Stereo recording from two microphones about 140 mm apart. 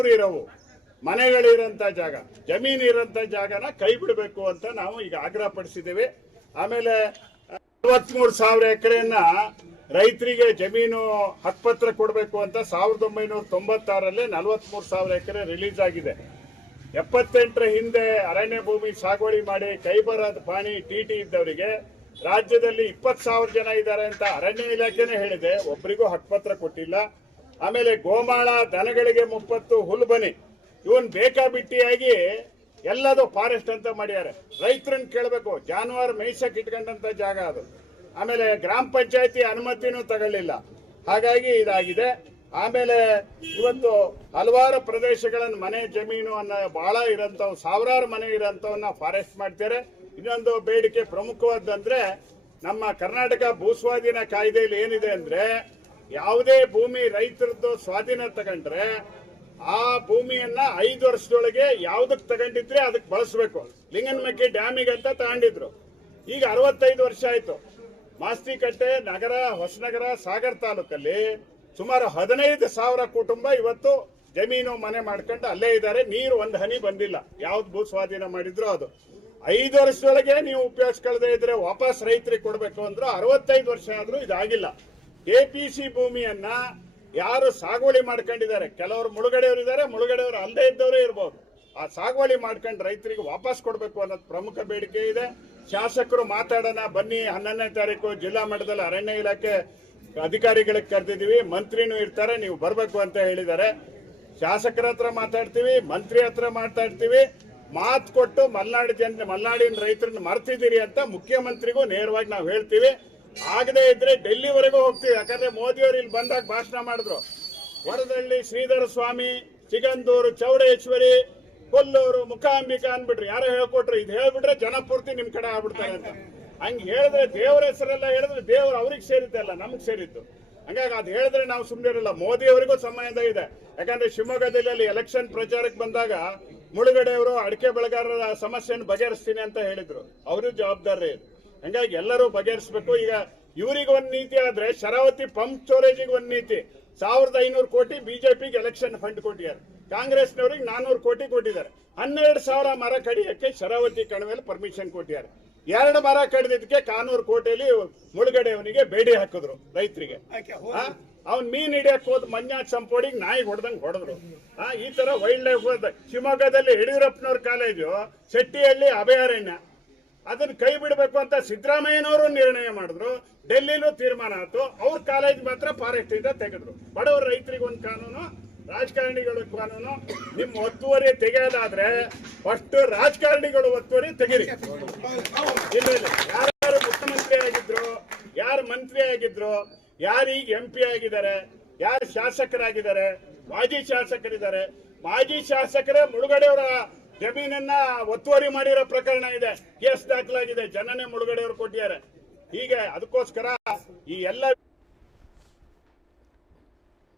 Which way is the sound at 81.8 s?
40° left (ahead or behind).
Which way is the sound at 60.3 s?
40° left (ahead or behind).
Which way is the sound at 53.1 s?
35° left (ahead or behind).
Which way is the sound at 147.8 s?
40° left (ahead or behind).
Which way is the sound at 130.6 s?
40° left (ahead or behind).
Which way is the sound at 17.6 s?
45° left (ahead or behind).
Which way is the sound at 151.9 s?
40° left (ahead or behind).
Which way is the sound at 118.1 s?
45° left (ahead or behind).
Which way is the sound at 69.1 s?
40° left (ahead or behind).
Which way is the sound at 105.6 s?
40° left (ahead or behind).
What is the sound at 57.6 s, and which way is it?
Speech, 35° left (ahead or behind).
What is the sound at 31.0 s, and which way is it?
A man's voice, 40° left (ahead or behind).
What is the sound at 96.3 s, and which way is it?
A man's voice, 40° left (ahead or behind).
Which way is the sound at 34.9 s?
40° left (ahead or behind).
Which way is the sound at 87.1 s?
40° left (ahead or behind).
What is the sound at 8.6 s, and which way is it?
A man's voice, 45° left (ahead or behind).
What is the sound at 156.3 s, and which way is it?
A man's voice, 40° left (ahead or behind).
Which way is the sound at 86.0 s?
Centre (ahead or behind).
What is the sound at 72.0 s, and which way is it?
A man's voice, 40° left (ahead or behind).